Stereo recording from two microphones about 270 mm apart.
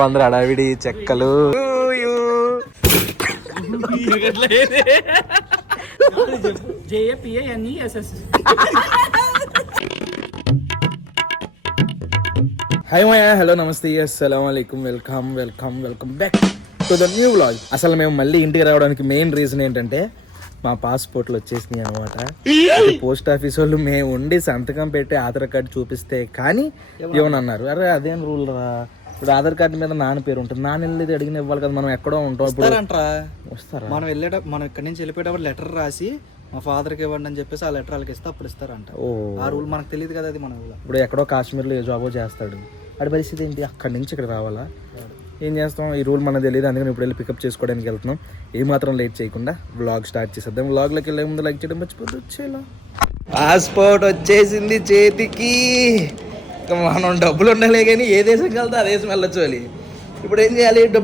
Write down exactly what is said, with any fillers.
అందరు అడావిడి చెక్కలు హాయ్ మాయా హలో నమస్తే అస్సలాము అలైకుం welcome welcome welcome back to the new vlog. అసలు మేము మళ్ళీ ఇంటికి రావడానికి మెయిన్ రీజన్ ఏంటంటే మా పాస్పోర్ట్లు వచ్చేసినాయి అనమాట. పోస్ట్ ఆఫీస్ వాళ్ళు మేము ఉండి సంతకం పెట్టి ఆధార్ కార్డు చూపిస్తే కానీ ఇవ్వనన్నారు. అరే అదేం రూల్ రా, ఇప్పుడు ఆధార్ కార్డు మీద నాన్న పేరు ఉంటుంది, నాన్న వెళ్ళేది అడిగిన ఇవ్వాలి కదా, మనం ఎక్కడో ఉంటాం. ఇప్పుడు వస్తారా మనం వెళ్ళేట మనం ఇక్కడ నుంచి వెళ్ళిపోయేటప్పుడు లెటర్ రాసి మా ఫాదర్ కి ఇవ్వండి అని చెప్పేసి ఆ లెటర్ వాళ్ళకి ఇస్తే అప్పుడు ఇస్తారంట. ఆ రూల్ మనకు తెలియదు కదా, అది మన ఇప్పుడు ఎక్కడో కాశ్మీర్లో ఏ జాబో చేస్తాడు, వాడి పరిస్థితి ఏంటి, అక్కడి నుంచి ఇక్కడ రావాలా, ఏం చేస్తాం, ఈ రూల్ మనకు తెలియదు. అందుకని ఇప్పుడు వెళ్ళి పికప్ చేసుకోవడానికి వెళ్తున్నాం. ఏమాత్రం లేట్ చేయకుండా వ్లాగ్ స్టార్ట్ చేసేద్దాం. వ్లాగ్లోకి వెళ్ళే ముందు లైక్ చేయడం మర్చిపోతే వచ్చేలా. పాస్పోర్ట్ వచ్చేసింది చేతికి. మనం డబ్బులు ఉండాలి కానీ ఏ దేశంకి వెళ్తే ఆ దేశం వెళ్ళొచ్చు. ఇప్పుడు ఏం చేయాలి,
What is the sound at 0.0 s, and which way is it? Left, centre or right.
Speech, centre.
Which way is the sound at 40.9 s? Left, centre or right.
Centre.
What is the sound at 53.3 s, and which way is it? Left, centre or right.
A man's voice, centre.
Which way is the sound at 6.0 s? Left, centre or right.
Centre.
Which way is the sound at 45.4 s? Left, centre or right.
Centre.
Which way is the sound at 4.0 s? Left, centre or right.
Left.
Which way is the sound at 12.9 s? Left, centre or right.
Centre.